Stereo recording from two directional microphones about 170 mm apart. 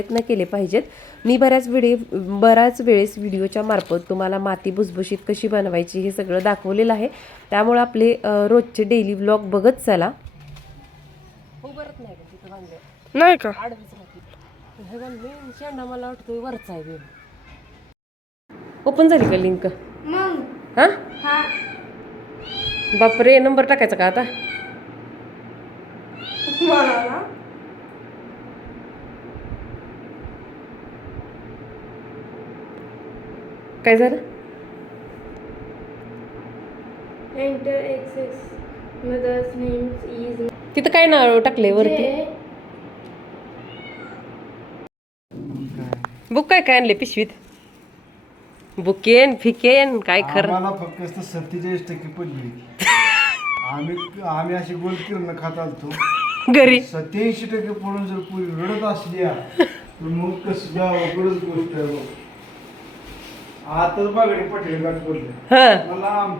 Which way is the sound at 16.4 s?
5° left (ahead or behind).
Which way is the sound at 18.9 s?
40° right (ahead or behind).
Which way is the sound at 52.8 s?
Centre (ahead or behind).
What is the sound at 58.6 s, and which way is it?
A man's voice, 10° right (ahead or behind).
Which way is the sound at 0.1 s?
15° left (ahead or behind).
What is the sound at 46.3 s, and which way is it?
A man's voice, 5° right (ahead or behind).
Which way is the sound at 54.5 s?
5° right (ahead or behind).